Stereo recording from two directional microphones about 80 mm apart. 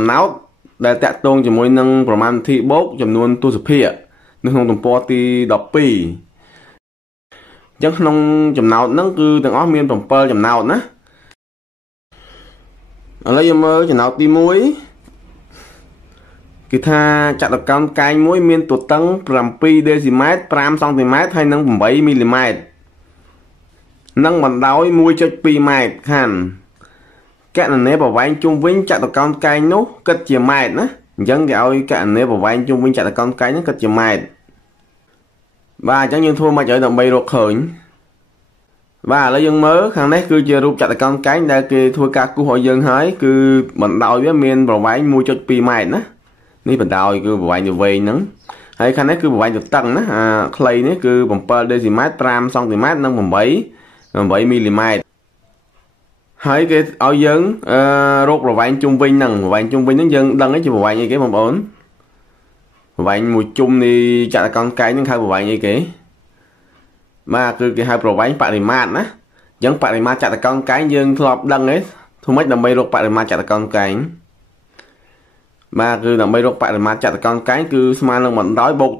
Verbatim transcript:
Now đại tẹt tông chỉ môi nângประมาณที่บกจำนวนตัวสุเพียนึกของตุ่มปอตีดอกปียังนองจำนาวนั่นคือต่างอ้อมเมียนตุ่มเปิลจำนาวนะอะไรยังมือจำนาวตีมุ้ยคือถ้าจัดตะการไกลมุ้ยเมียนตัวตั้งปรำปีเดซิเมตรปรามสองติเมตรให้นั่งผมใบมิลลิเมตรนั่งบันดาวมุ้ยจะปีเมตรขันแกะนั่นเนี่ยบอกไว้จุ่มวิ่งจัดตะการไกลนู้ก็เจียเมตรนะยังแกเอาแกะนั่นเนี่ยบอกไว้จุ่มวิ่งจัดตะการไกลนู้ก็เจียเมตรvà chẳng những thua mà chơi đồng bay ruột khởi và lấy dân mới khang đấy cứ chơi rút chặt con cái đây kia thua cả của hội dân hái cứ mình đòi với miền bảo váy mua cho pi mày nữa ní mình đòi cứ bảo váy nhiều về nắng hay khang đấy cứ bảo váy được tăng nữa à clay đấy cứ bằng per decimat gram xong thì mát nâng bằng bảy bằng bảy mm hãy cái ao dân rút bảo váy trung vinh nằng bảo váy trung vinh những dân đăng ấy cho bảo váy như cái bằng ổn vậy một chung đi chặt con cái nhưng hai bộ vậy như thế mà cứ cái hai bộ váy bạn thì mát á vẫn bạn thì mát chặt con cái nhưng lọp đăng ấy thu mấy đồng bay ruột bạn thì mát chặt con cái mà cứ đồng bay ruột bạn thì mát chặt con cái cứ smart lên mình đói bột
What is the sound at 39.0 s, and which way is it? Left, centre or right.
Speech, left.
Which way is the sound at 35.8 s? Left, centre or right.
Left.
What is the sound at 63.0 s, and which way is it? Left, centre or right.
Speech, centre.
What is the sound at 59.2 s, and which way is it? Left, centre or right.
Speech, centre.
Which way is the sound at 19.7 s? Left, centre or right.
Left.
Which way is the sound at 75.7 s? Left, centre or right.
Left.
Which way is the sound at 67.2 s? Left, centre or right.
Left.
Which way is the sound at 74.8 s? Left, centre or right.
Left.